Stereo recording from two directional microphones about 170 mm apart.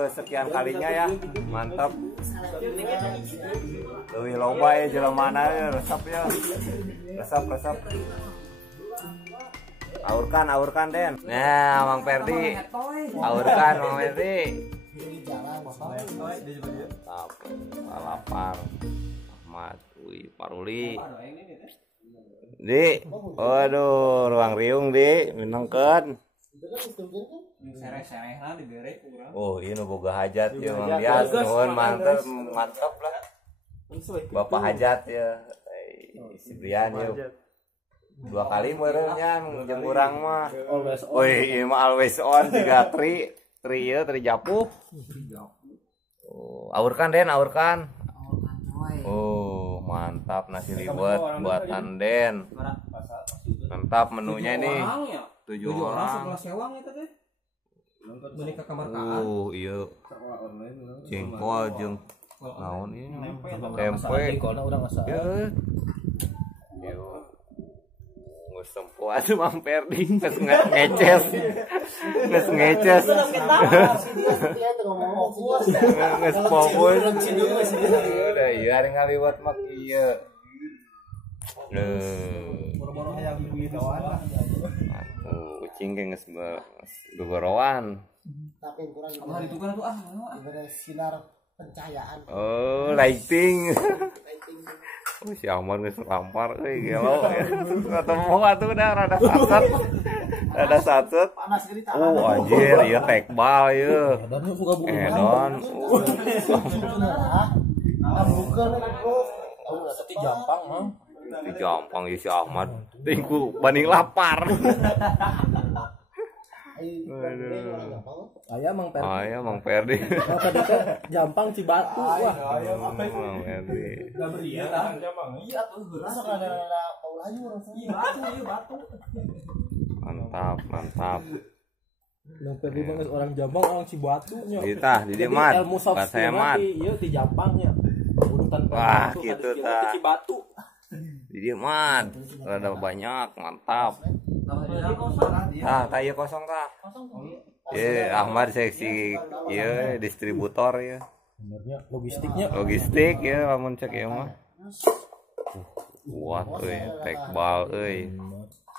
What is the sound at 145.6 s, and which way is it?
Speech, centre (ahead or behind).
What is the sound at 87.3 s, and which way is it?
Speech, 10° right (ahead or behind).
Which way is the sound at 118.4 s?
50° left (ahead or behind).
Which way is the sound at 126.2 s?
20° right (ahead or behind).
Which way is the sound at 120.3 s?
45° left (ahead or behind).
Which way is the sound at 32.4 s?
10° left (ahead or behind).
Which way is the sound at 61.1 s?
Centre (ahead or behind).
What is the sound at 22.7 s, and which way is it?
Speech, 20° right (ahead or behind).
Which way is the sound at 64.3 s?
30° left (ahead or behind).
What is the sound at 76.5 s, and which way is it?
Speech, 15° left (ahead or behind).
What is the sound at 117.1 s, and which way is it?
Speech, 10° right (ahead or behind).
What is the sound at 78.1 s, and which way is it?
A man's voice, 30° left (ahead or behind).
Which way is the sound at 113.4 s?
10° right (ahead or behind).